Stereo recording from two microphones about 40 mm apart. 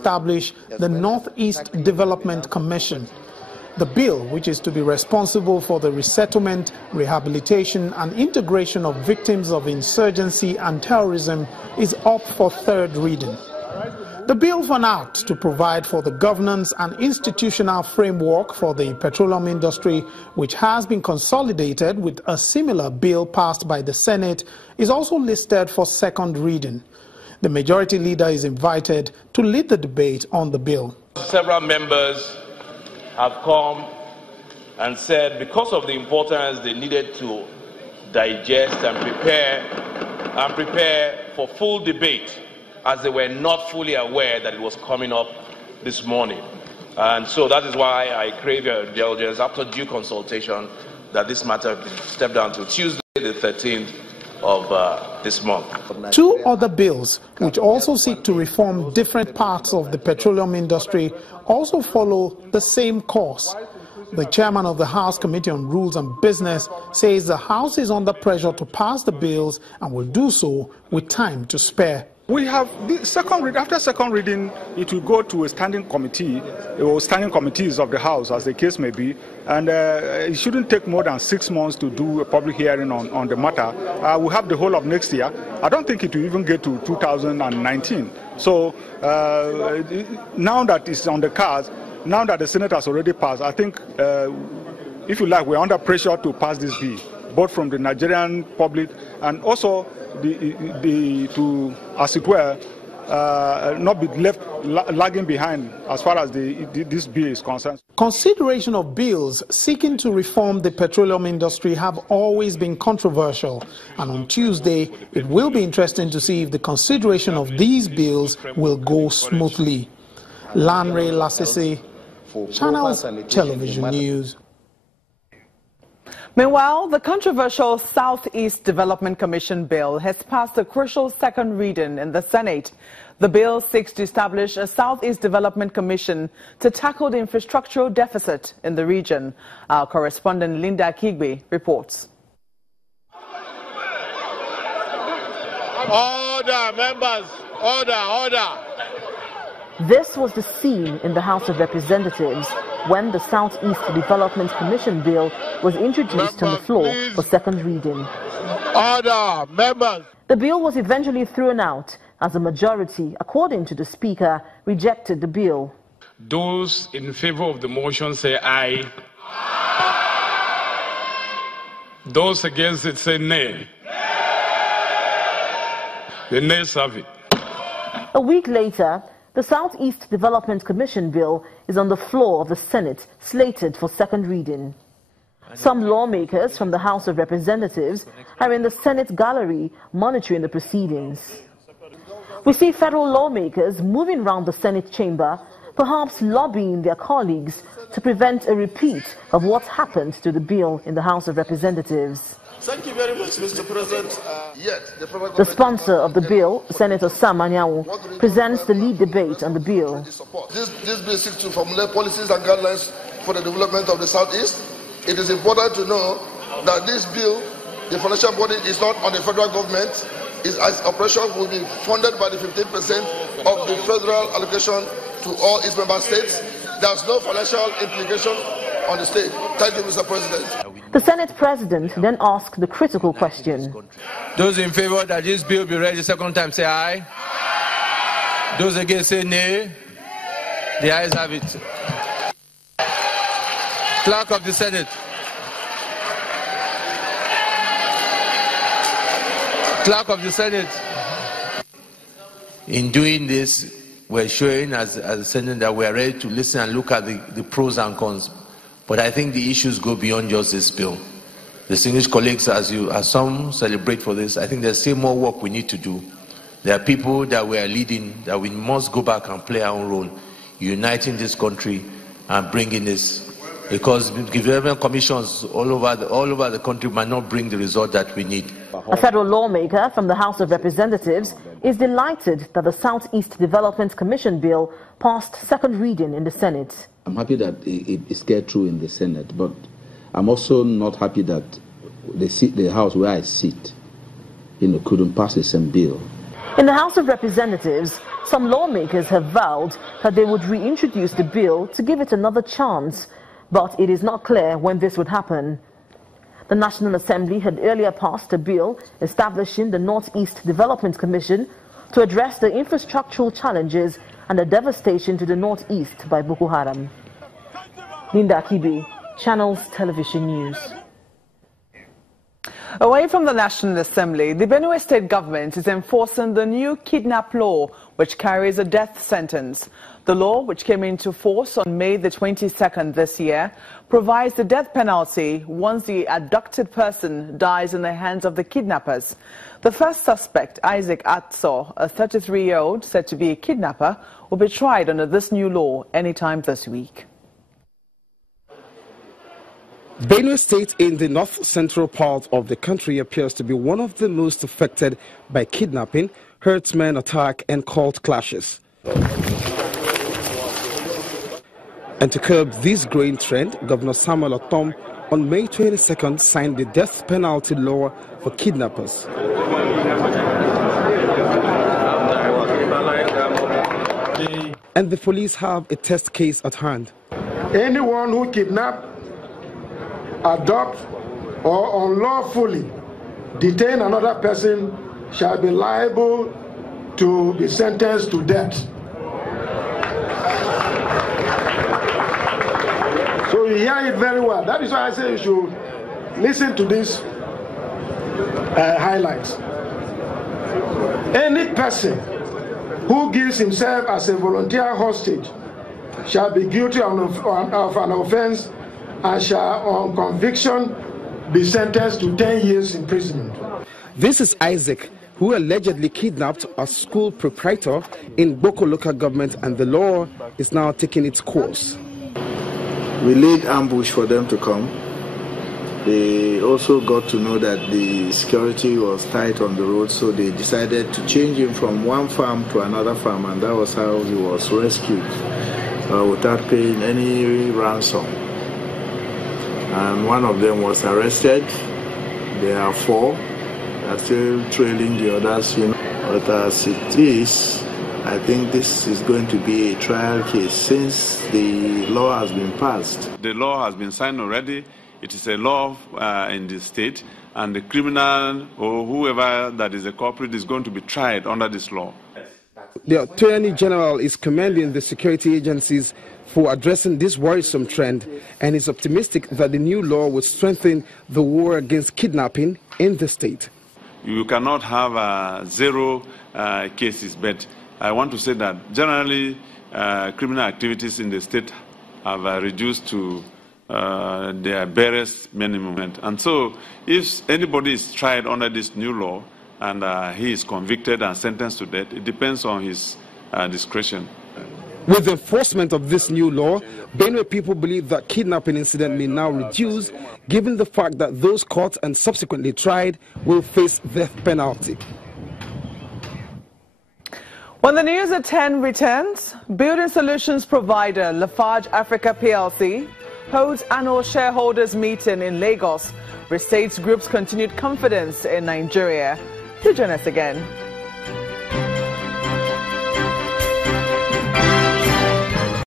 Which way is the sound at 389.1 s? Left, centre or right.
Left.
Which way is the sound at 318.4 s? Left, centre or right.
Left.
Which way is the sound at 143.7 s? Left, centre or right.
Left.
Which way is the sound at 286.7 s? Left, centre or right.
Left.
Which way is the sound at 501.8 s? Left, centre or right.
Left.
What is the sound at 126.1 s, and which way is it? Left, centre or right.
A woman's voice, left.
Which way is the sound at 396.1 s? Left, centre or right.
Left.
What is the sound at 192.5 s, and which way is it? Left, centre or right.
A woman's voice, left.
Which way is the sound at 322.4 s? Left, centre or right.
Left.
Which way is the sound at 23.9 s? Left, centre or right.
Left.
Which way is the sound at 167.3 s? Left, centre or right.
Left.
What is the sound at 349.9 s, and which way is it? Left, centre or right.
A man's voice, left.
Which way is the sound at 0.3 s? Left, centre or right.
Left.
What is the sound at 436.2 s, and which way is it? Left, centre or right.
Speech, left.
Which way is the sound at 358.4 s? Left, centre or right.
Left.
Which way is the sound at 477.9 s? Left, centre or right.
Left.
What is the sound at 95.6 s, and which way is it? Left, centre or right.
A man's voice, left.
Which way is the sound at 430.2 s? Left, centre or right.
Left.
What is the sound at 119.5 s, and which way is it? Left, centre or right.
A man's voice, left.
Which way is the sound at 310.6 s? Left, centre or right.
Left.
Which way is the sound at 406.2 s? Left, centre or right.
Left.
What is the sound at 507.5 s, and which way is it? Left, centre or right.
Speech, left.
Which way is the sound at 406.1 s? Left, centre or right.
Left.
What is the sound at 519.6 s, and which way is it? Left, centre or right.
Music, left.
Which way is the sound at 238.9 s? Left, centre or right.
Left.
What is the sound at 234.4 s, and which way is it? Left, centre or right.
A man's voice, left.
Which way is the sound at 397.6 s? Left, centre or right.
Left.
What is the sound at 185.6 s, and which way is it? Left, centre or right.
A woman's voice, left.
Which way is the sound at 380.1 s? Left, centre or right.
Left.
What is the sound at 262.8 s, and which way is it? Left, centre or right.
A man's voice, left.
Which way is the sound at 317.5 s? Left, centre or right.
Left.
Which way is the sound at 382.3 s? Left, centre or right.
Left.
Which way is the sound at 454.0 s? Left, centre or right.
Left.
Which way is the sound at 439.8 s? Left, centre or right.
Left.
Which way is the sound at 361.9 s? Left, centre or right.
Left.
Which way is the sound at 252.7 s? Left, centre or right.
Left.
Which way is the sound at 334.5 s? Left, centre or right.
Left.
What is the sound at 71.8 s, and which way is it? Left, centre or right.
A man's voice, left.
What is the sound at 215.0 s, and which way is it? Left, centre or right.
A man's voice, left.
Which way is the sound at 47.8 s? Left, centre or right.
Left.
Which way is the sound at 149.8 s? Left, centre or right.
Left.